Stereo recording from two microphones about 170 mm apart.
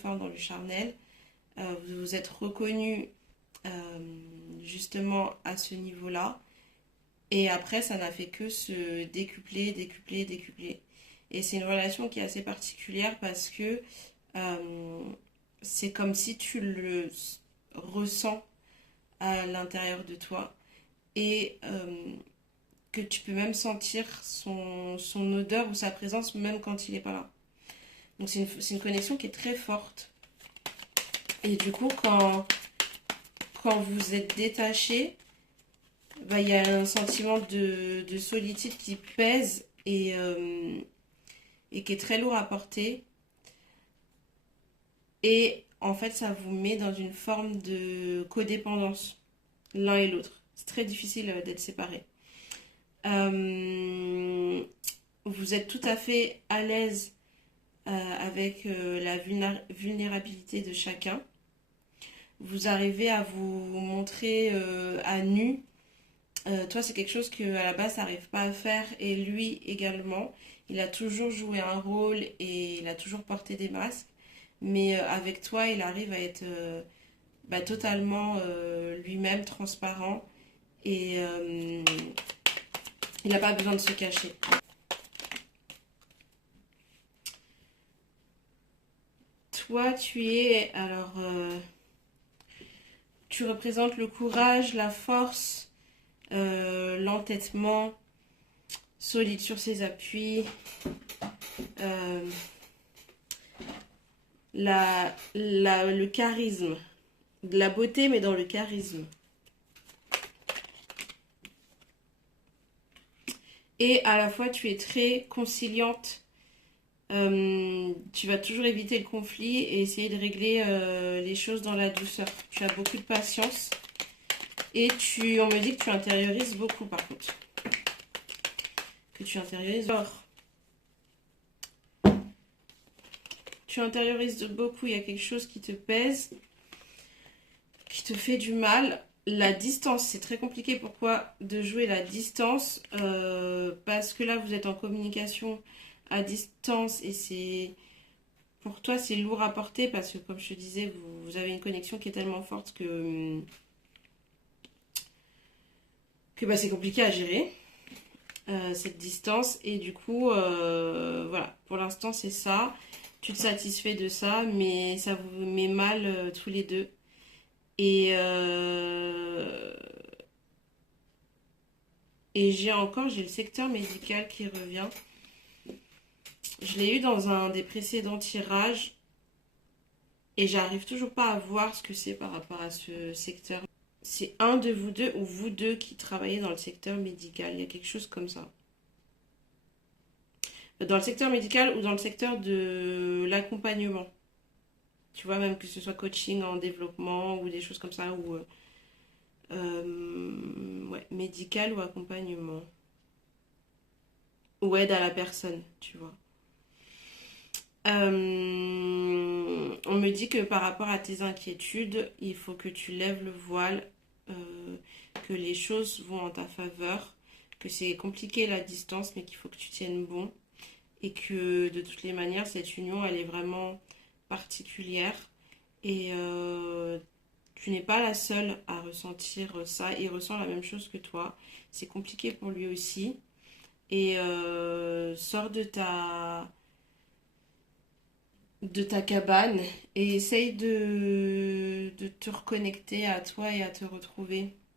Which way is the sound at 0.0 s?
55° right (ahead or behind).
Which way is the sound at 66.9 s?
55° right (ahead or behind).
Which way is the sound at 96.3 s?
50° right (ahead or behind).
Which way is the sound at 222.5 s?
45° right (ahead or behind).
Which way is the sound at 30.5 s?
25° right (ahead or behind).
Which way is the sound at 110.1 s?
20° right (ahead or behind).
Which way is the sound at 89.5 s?
50° right (ahead or behind).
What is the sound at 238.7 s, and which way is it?
Speech, 45° right (ahead or behind).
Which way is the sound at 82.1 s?
25° right (ahead or behind).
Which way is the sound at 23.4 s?
55° right (ahead or behind).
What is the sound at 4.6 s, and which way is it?
Speech, 55° right (ahead or behind).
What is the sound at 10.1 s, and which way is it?
Speech, 50° right (ahead or behind).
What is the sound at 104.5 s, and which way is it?
Speech, 55° right (ahead or behind).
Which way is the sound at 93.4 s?
50° right (ahead or behind).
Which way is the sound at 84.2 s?
20° right (ahead or behind).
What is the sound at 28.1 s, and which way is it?
Speech, 60° right (ahead or behind).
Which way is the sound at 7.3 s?
55° right (ahead or behind).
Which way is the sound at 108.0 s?
40° right (ahead or behind).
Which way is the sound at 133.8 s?
50° right (ahead or behind).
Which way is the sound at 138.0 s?
55° right (ahead or behind).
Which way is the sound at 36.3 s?
55° right (ahead or behind).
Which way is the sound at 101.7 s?
55° right (ahead or behind).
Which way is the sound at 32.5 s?
25° right (ahead or behind).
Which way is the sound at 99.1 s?
50° right (ahead or behind).